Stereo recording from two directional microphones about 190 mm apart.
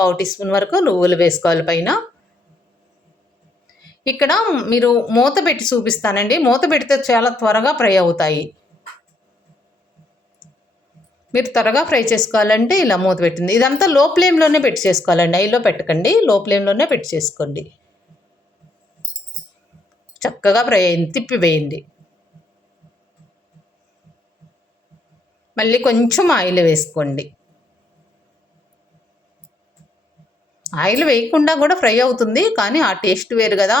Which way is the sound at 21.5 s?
20° left (ahead or behind).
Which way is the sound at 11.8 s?
Centre (ahead or behind).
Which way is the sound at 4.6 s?
20° left (ahead or behind).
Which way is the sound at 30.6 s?
Centre (ahead or behind).